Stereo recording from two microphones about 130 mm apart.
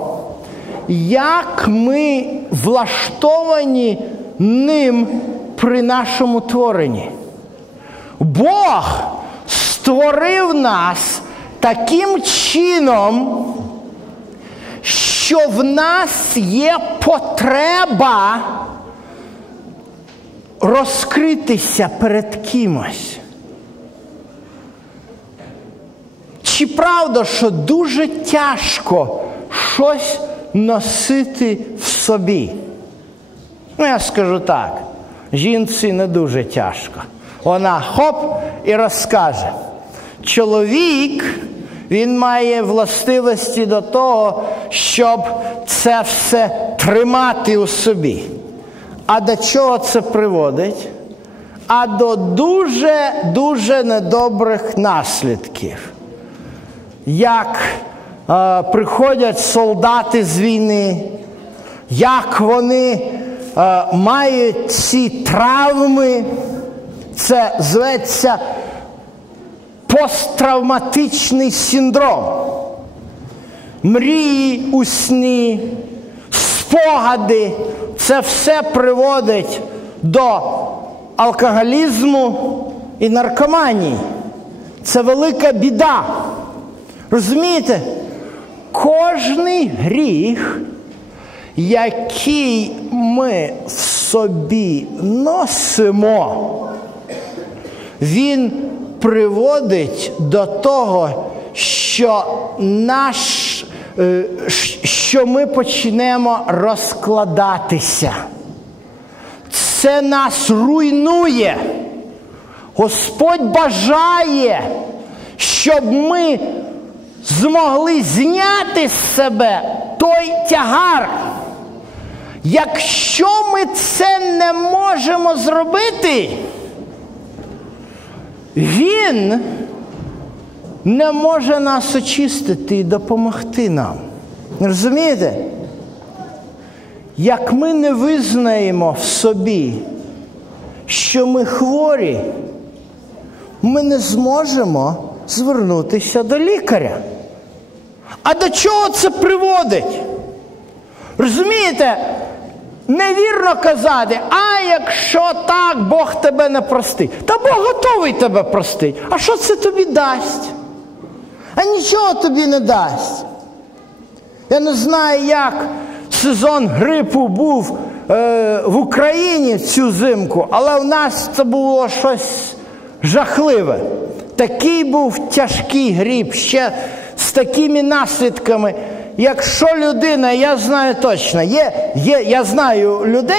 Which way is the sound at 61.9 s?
Centre (ahead or behind).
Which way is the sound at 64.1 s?
20° left (ahead or behind).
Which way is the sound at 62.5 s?
25° left (ahead or behind).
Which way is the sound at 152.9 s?
15° left (ahead or behind).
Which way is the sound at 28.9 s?
10° left (ahead or behind).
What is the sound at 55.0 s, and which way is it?
A man's voice, centre (ahead or behind).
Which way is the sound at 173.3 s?
5° right (ahead or behind).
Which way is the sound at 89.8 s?
10° right (ahead or behind).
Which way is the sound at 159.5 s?
10° right (ahead or behind).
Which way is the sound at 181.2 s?
20° left (ahead or behind).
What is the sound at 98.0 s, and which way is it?
A man's voice, centre (ahead or behind).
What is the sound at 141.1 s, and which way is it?
Speech, 20° right (ahead or behind).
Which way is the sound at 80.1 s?
5° right (ahead or behind).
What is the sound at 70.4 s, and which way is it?
A man's voice, 10° left (ahead or behind).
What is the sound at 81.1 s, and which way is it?
A man's voice, 15° left (ahead or behind).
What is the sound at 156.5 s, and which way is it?
A woman's voice, 10° left (ahead or behind).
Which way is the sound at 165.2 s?
10° left (ahead or behind).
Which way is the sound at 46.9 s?
5° left (ahead or behind).